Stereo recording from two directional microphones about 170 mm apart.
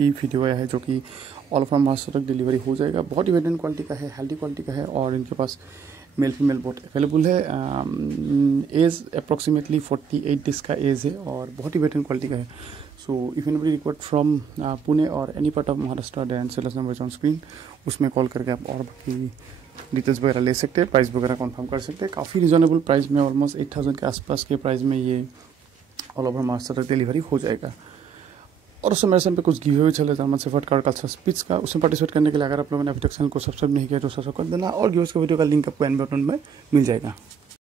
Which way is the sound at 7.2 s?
45° right (ahead or behind).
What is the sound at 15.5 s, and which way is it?
Speech, 30° right (ahead or behind).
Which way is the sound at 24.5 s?
35° right (ahead or behind).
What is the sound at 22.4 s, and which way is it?
Speech, 40° right (ahead or behind).